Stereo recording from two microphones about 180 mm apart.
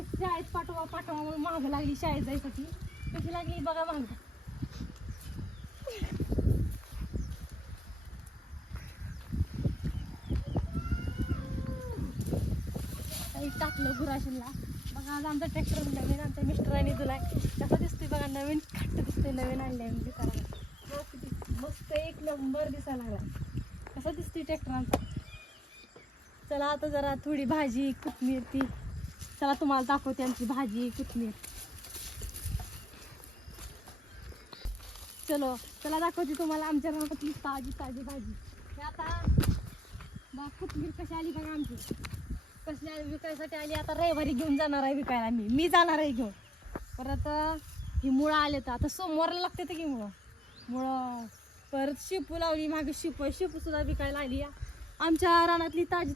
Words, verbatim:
शाळेत पाठवा पाठवा म्हणून महाग लागली शाळेत जायसाठी. कशी लागली बघा महाग. टाकलं गुराशीला बघा. आज आमचा ट्रॅक्टर नवीन आमच्या मिस्टरांनी दिलाय. कसा दिसतोय बघा, नवीन खट्ट दिसतोय. नवीन आणले दिसायला किती मस्त एक नंबर दिसायला लागला. कसा दिसतोय ट्रॅक्टर आमचा. चला आता जरा थोडी भाजी कोथिंबीर ती चला तुम्हाला दाखवते आमची भाजी कोथिंबीर. चलो चला दाखवते तुम्हाला आमच्या रानातली ताजी ताजी भाजी. आता बघ कोथिंबीर कशी आली बघा आमची. कसली विकायसाठी आली. आता रविवारी घेऊन जाणार आहे विकायला. मी मी जाणार आहे घेऊन. परत ही मुळं आले तर आता सोमवारला लागते तर की मुळं मुळं परत शेपू लावली मागे. शेपू शेपू सुद्धा विकायला आली. आमच्या रानातली ताजी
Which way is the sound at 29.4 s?
Centre (ahead or behind).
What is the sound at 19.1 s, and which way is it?
Speech, centre (ahead or behind).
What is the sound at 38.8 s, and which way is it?
Speech, 5° left (ahead or behind).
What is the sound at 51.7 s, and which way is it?
Speech, 5° left (ahead or behind).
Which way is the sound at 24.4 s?
50° left (ahead or behind).